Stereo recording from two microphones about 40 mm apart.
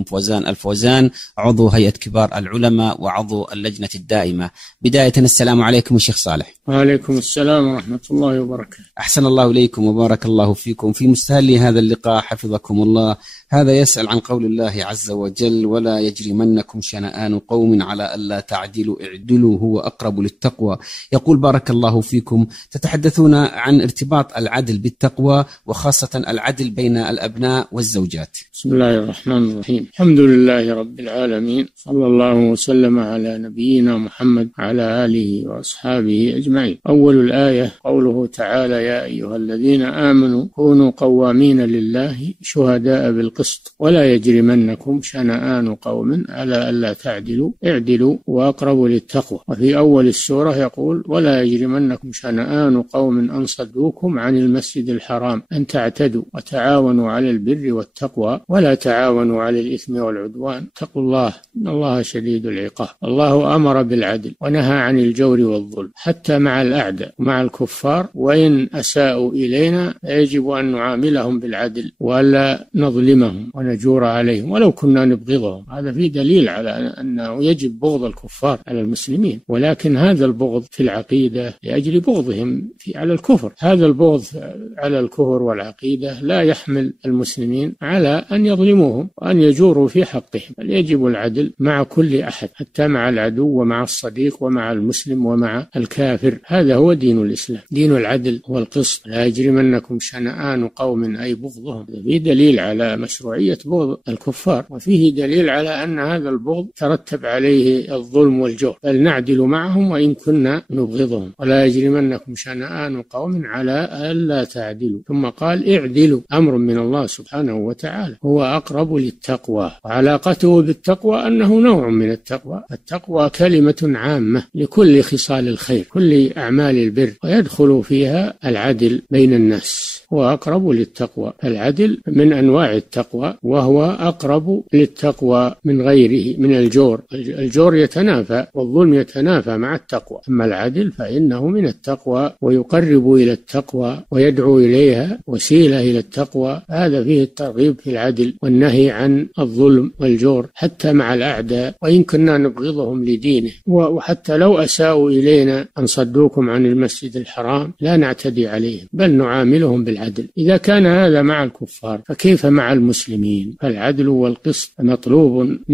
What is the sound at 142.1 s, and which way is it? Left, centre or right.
Speech, centre.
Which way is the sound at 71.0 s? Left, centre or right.
Centre.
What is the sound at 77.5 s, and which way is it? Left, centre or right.
Speech, right.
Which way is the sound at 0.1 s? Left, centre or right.
Centre.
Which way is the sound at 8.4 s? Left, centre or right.
Centre.